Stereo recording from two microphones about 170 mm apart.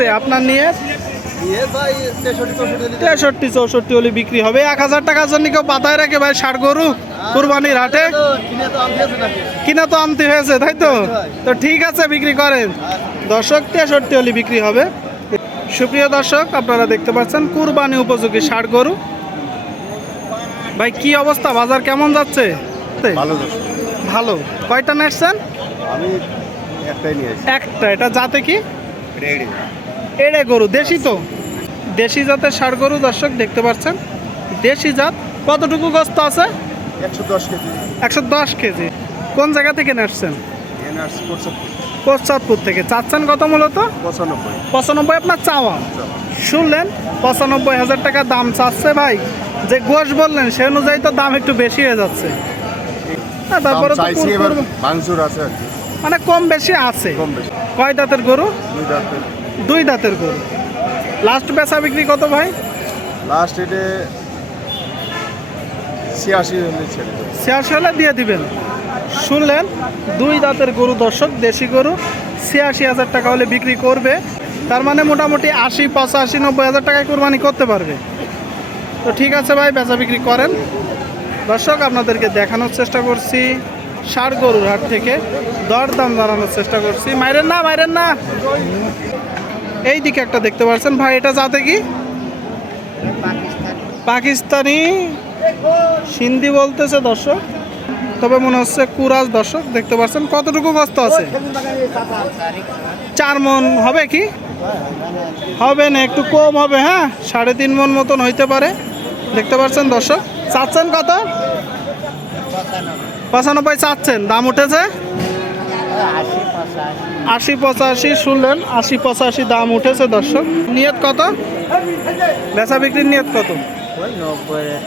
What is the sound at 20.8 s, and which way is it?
Speech, 5° right (ahead or behind).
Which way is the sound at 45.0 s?
10° right (ahead or behind).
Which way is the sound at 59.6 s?
15° right (ahead or behind).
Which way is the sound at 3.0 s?
10° right (ahead or behind).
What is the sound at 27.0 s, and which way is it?
Speech, 10° right (ahead or behind).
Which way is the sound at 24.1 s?
20° right (ahead or behind).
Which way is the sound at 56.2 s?
20° right (ahead or behind).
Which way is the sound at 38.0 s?
15° right (ahead or behind).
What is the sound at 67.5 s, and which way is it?
A man's voice, 20° right (ahead or behind).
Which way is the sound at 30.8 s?
25° right (ahead or behind).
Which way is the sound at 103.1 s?
5° right (ahead or behind).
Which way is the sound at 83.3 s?
20° right (ahead or behind).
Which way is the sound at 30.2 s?
10° right (ahead or behind).